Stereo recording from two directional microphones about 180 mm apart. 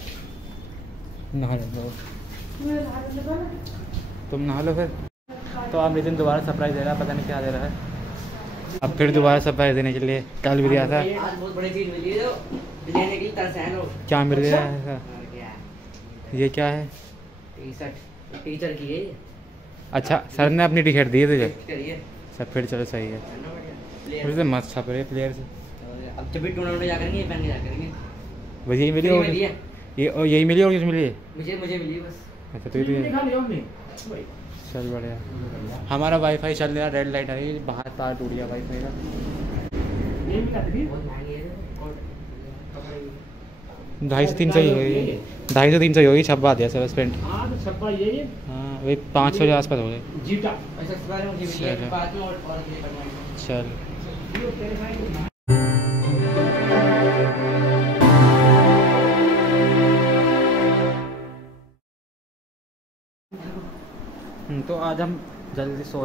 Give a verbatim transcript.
नहा लो, तुम नहा लो फिर। तो अब नितिन दोबारा सरप्राइज दे रहा है, पता नहीं क्या दे रहा है। अब फिर दोबारा सरप्राइज देने के लिए कल भी दिया था। बहुत बड़ी चीज मिली है जो लेने के लिए तरसैन हो। क्या मिल गया है? ये क्या है? टी शर्ट टीचर की है। अच्छा, सर ने अपनी टी शर्ट दी है तुझे? सब फिर चलो सही है, मुझे तो मस्त छप रहे प्लेयर से। अब जब भी टूर्नामेंट जा करेंगे पहन के जा करेंगे। बस यही मिली और ये और यही मिली और किस मिली है? मुझे मुझे मिली बस। अच्छा तो ये चल बढ़िया। हमारा वाईफाई चल रहा, रेड लाइट आ रही है, बाहर तार टूट गया वाईफाई का। ढाई से तीन सौ ही होगी, ढाई से तीन सौ ही होगी। छब्बा दिया सर स्पेंट। हाँ वही पाँच सौ के आस पास हो गए। चल तो आज हम जल्दी सो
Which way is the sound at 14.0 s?
10° left (ahead or behind).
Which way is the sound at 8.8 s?
Centre (ahead or behind).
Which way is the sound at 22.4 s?
10° left (ahead or behind).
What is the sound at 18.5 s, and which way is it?
A man's voice, 10° left (ahead or behind).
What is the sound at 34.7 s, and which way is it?
A man's voice, 15° left (ahead or behind).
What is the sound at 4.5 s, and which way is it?
Speech, 10° right (ahead or behind).